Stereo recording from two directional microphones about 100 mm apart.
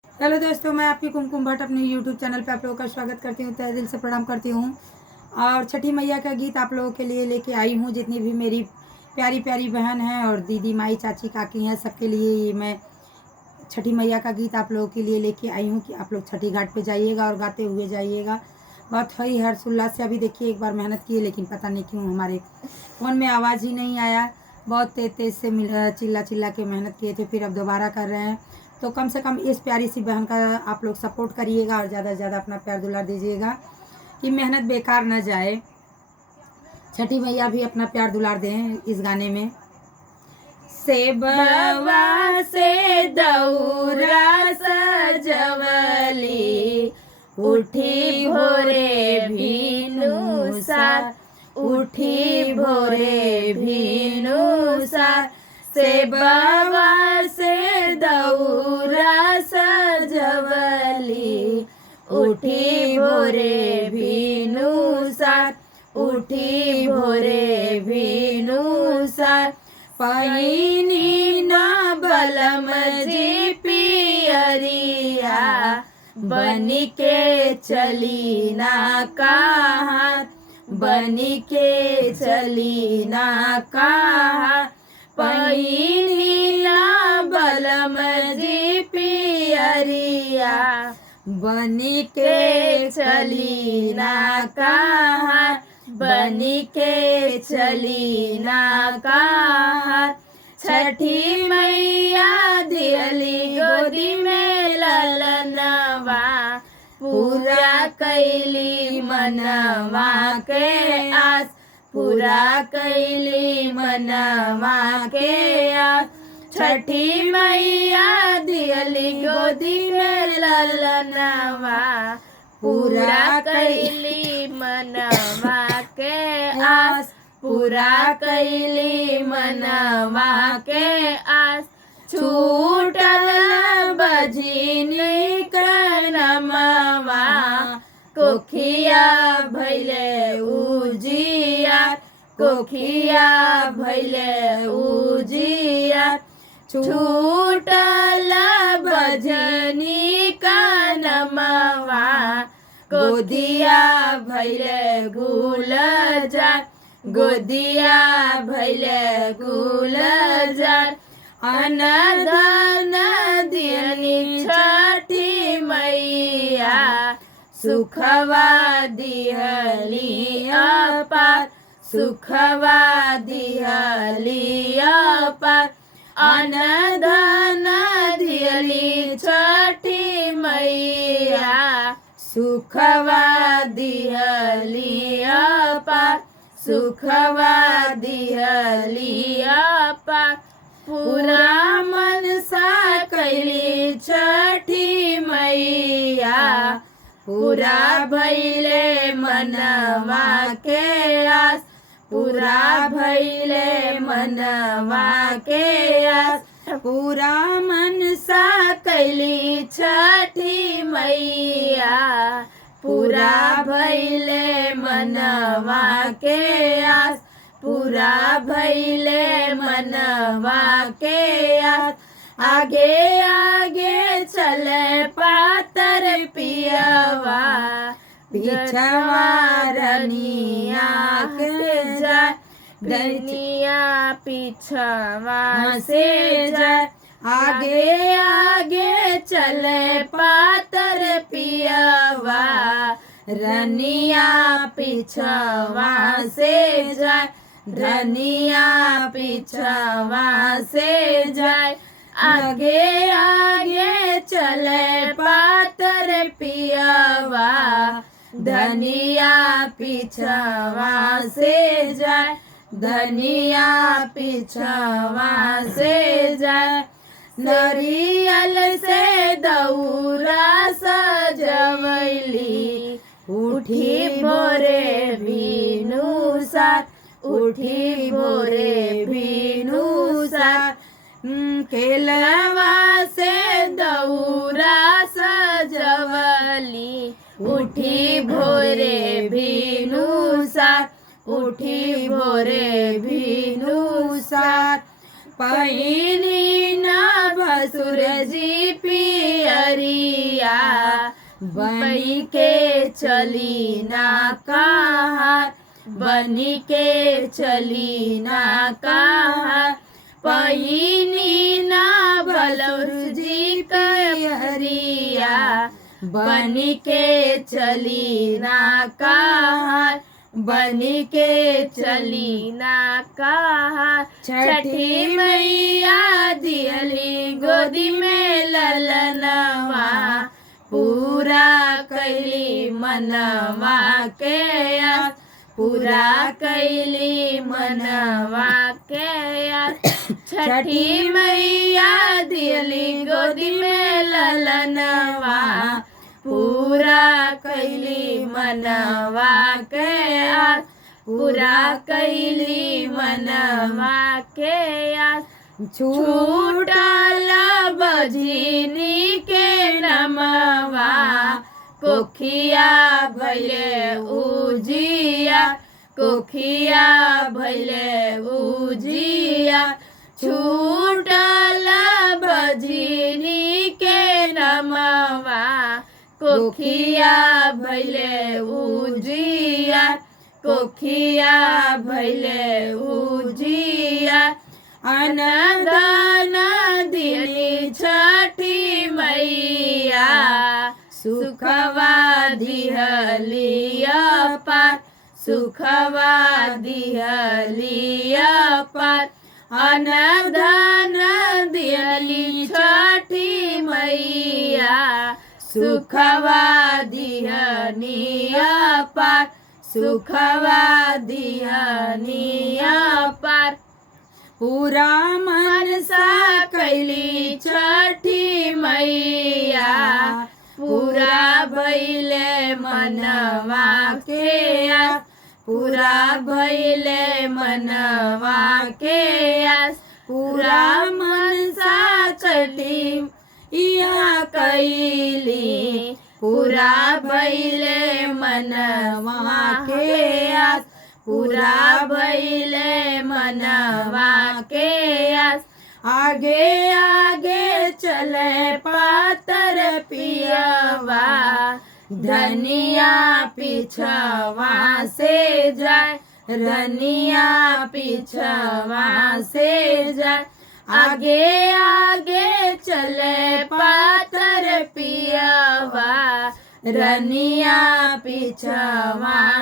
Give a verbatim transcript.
Hello दोस्तों, मैं आपकी कुमकुम भट्ट अपने यूट्यूब चैनल पे आप लोगों का स्वागत करती हूँ। तहे दिल से प्रणाम करती हूँ और छठी मैया का गीत आप लोगों के लिए लेके आई हूँ। जितनी भी मेरी प्यारी प्यारी बहन हैं और दीदी माई चाची काकी हैं, सबके लिए मैं छठी मैया का गीत आप लोगों के लिए लेके आई हूँ कि आप लोग छठी घाट पे जाइएगा और गाते हुए जाइएगा। बहुत ही हर्षोल्लास से अभी देखिए एक बार मेहनत की, लेकिन पता नहीं क्यों हमारे फ़ोन में आवाज़ ही नहीं आया। बहुत तेज़ तेज़ से चिल्ला चिल्ला के मेहनत किए थे, फिर अब दोबारा कर रहे हैं। तो कम से कम इस प्यारी सी बहन का आप लोग सपोर्ट करिएगा और ज़्यादा से ज़्यादा अपना प्यार दुलार दीजिएगा कि मेहनत बेकार न जाए। छठी मैया भी अपना प्यार दुलार दें इस गाने में। सेबवा से दौरा सजवली, उठी भोरे भीनु सार, उठी भोरे भीनु सार। सेबवा से दौरा सजवली, उठी भोरे भीनु सार, उठी भोरे भीनु सार। पैनी ना बलम जी पियरिया, बनी के चली ना कहाँ, बनी के चली ना कहाँ। पैनी ना बलम जी पियरिया, बनी के चली ना कहाँ, बनी के चली ना कहाँ। छठी मैया दियली गोदी में ललनवा, पूरा कैली मनवा के आस, पूरा कैली मनवा के आस। छठी मैया दियली गोदी में ललनवा, पूरा कैली मनवा के आस, पूरा कैली मनवा के आस। छूटल बजनी करनमवा, कोखिया भैले उजियार, कोखिया भैले उजियार। छूटल बजनी करनमवा, गोदिया भैले गुलजार, गोदिया भैले गुलजार। अनधन दियनी छठी मैया, सुखवा दिहली अपार, सुखवा दिहली अपार। अनधन दियली छठी मैया, सुखवा दिहली अपार, सुखवा दिहली अपार। पूरा मनसा कैली छठी मैया, पूरा भैले मनवा के आस, पूरा भैले मनवा के आस। पूरा मनसा कैली छठी मैया, पूरा भैले मनवा के आस, पूरा भैले मनवा के आस। आगे आगे चले पातर पियवा, पिछवा रनिया के जाए, रनिया पिछवा से जाए। आगे आगे चले पातर पियवा, रनिया पिछवा से जाए, धनिया पीछवा से जाए, आगे आगे चले पातर पियवा। धनिया पीछवा से जाए, धनिया पीछवा से जाए। नरियल से दौरा सजवैली, उठी भोरे भीनुसार, उठी भोरे भीनुसार। केलवा से दौरा सजवली, उठी भोरे भीनुसार, उठी भोरे भीनुसार। पहिनी ना भसुर जी पियरिया, बनी के चली ना कहार, बनी के चली ना कहार। पहिनी ना भसुर जी पियरिया, बनी के चली ना कहार, बनी के चली ना कहार। छठी मैया दियली गोदी में ललनवा, पूरा कैली मनवा के आस, पूरा कैली मनवा के आस। छठी मैया दियली गोदी में ललनवा, पूरा कैली मनवा के आस, पूरा कैली मनवा के आस। छूटल बझिनी के नमवा, कोखिया भैले उजिया, कोखिया भैले उजिया। छूटल बझिनी के नमवा, कोखिया भैले उजिया, कोखिया भैले उजिया। अनदान दिली छठी मैया, सुखवा दिहली अपार, सुखवा दिहली अपार। अनदान दिली छठी मैया, सुखवा दिहनी अपार, सुखवा दिहनी अपार। पूरा मनसा कैली छठी मैया, पूरा भैले मनवा के आस, पूरा भैले मनवा के आस। पूरा मनसा कैली या कैली, पूरा भैले मनवा के आस, पूरा भैले मनवा के आस। आगे आगे चले पातर पियवा, धनिया पीछवा से जाए, धनिया पीछवा से जाए। आगे आगे चले पातर पियवा, रनिया पीछवा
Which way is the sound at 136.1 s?
25° right (ahead or behind).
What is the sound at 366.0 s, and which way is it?
Female singing, 15° right (ahead or behind).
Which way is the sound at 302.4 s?
20° right (ahead or behind).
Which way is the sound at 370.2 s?
15° right (ahead or behind).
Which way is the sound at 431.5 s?
20° right (ahead or behind).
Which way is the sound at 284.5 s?
20° right (ahead or behind).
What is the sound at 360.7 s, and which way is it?
Carnatic music, 15° right (ahead or behind).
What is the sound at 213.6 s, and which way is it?
Child singing, 25° right (ahead or behind).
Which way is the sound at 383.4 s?
20° right (ahead or behind).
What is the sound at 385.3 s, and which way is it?
Child singing, 15° right (ahead or behind).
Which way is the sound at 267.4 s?
35° left (ahead or behind).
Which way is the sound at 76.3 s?
20° right (ahead or behind).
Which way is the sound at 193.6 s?
25° right (ahead or behind).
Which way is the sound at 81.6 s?
20° right (ahead or behind).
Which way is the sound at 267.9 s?
25° right (ahead or behind).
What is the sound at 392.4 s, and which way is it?
Music, 15° right (ahead or behind).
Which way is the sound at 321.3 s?
15° right (ahead or behind).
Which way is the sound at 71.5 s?
25° right (ahead or behind).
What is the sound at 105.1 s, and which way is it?
Female singing, 20° right (ahead or behind).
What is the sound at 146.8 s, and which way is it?
Child singing, 20° right (ahead or behind).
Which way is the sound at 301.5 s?
40° left (ahead or behind).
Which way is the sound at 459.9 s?
25° right (ahead or behind).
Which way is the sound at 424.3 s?
15° right (ahead or behind).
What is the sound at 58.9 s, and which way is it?
Child singing, 20° right (ahead or behind).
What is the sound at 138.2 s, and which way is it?
Child singing, 20° right (ahead or behind).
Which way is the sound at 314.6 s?
20° right (ahead or behind).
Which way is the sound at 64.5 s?
25° right (ahead or behind).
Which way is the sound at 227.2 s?
20° right (ahead or behind).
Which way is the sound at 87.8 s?
20° right (ahead or behind).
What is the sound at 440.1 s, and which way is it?
Child singing, 20° right (ahead or behind).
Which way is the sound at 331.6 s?
20° right (ahead or behind).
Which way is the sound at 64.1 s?
25° right (ahead or behind).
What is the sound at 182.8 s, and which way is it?
Child singing, 25° right (ahead or behind).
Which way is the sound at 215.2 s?
25° right (ahead or behind).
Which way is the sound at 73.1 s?
25° right (ahead or behind).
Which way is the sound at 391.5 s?
15° right (ahead or behind).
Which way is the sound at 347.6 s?
30° left (ahead or behind).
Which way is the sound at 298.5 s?
25° right (ahead or behind).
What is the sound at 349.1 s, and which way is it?
Child singing, 15° right (ahead or behind).